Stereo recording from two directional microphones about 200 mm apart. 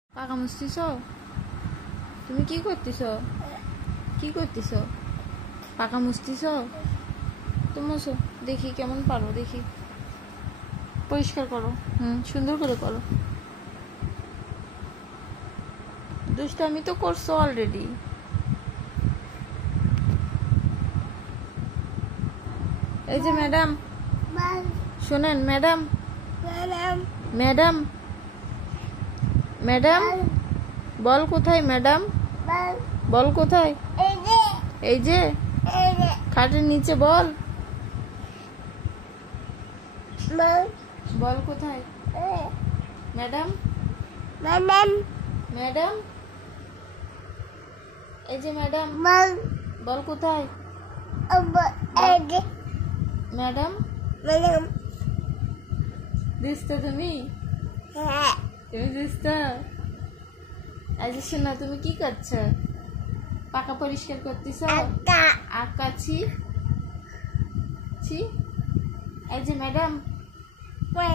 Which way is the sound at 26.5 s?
Centre (ahead or behind).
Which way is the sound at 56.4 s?
10° left (ahead or behind).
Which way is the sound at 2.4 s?
5° left (ahead or behind).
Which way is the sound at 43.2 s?
15° left (ahead or behind).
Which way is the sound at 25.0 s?
10° left (ahead or behind).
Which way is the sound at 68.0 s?
10° left (ahead or behind).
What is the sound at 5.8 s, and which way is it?
A woman's voice, 10° left (ahead or behind).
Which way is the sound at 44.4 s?
10° right (ahead or behind).